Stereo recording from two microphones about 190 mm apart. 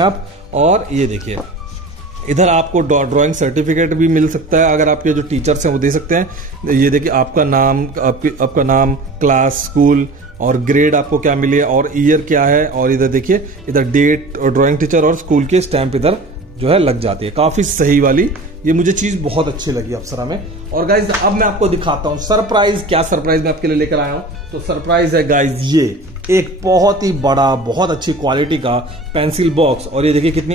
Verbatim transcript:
आप। और ये देखिए इधर आपको ड्राइंग सर्टिफिकेट भी मिल सकता है, अगर आपके जो टीचर्स हैं वो दे सकते हैं। ये देखिए आपका नाम, आपकी आपका नाम, क्लास, स्कूल और ग्रेड आपको क्या मिली है और ईयर क्या है। और इधर देखिए इधर डेट और ड्राइंग टीचर और स्कूल के स्टैंप इधर जो है लग जाती है। काफी सही वाली ये मुझे चीज बहुत अच्छी लगी अप्सरा में। और गाइज अब मैं आपको दिखाता हूं सरप्राइज, क्या सरप्राइज मैं आपके लिए लेकर आया हूं। तो सरप्राइज है गाइज ये एक बहुत ही बड़ा, बहुत अच्छी क्वालिटी का पेंसिल बॉक्स। और ये देखिए कितनी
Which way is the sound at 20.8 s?
50° right (ahead or behind).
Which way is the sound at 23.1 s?
50° right (ahead or behind).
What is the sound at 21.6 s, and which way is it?
Speech, 30° right (ahead or behind).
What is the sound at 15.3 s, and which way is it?
Speech, 40° right (ahead or behind).